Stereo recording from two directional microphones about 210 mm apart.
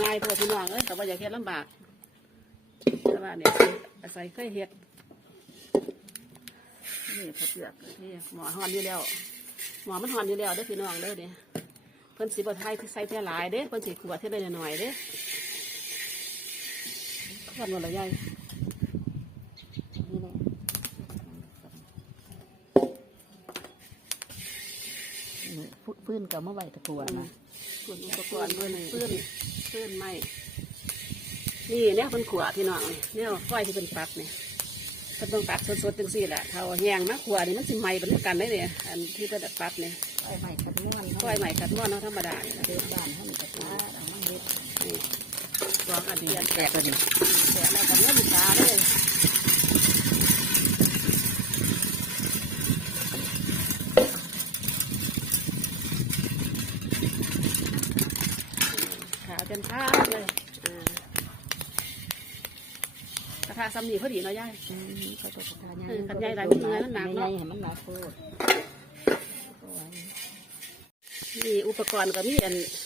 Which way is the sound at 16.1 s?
5° left (ahead or behind).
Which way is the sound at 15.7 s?
10° right (ahead or behind).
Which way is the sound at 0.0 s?
Centre (ahead or behind).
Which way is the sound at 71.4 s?
Centre (ahead or behind).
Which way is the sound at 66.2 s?
Centre (ahead or behind).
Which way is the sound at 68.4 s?
5° left (ahead or behind).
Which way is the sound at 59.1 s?
15° right (ahead or behind).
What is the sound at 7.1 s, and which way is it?
Speech, 15° right (ahead or behind).